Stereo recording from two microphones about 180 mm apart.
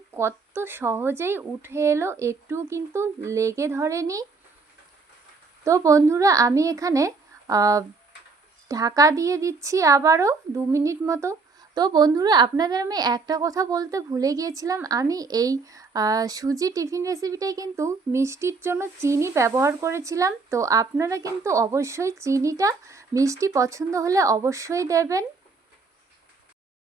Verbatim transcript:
কত সহজেই উঠে এলো, একটু কিন্তু লেগে ধরেনি। তো বন্ধুরা আমি এখানে ঢাকা দিয়ে দিচ্ছি আবারও দু মিনিট মতো। তো বন্ধুরা আপনাদের আমি একটা কথা বলতে ভুলে গিয়েছিলাম, আমি এই সুজি টিফিন রেসিপিটাই কিন্তু মিষ্টির জন্য চিনি ব্যবহার করেছিলাম। তো আপনারা কিন্তু অবশ্যই চিনিটা মিষ্টি পছন্দ হলে অবশ্যই দেবেন।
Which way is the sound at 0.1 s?
15° right (ahead or behind).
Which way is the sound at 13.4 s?
20° right (ahead or behind).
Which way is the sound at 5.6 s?
15° right (ahead or behind).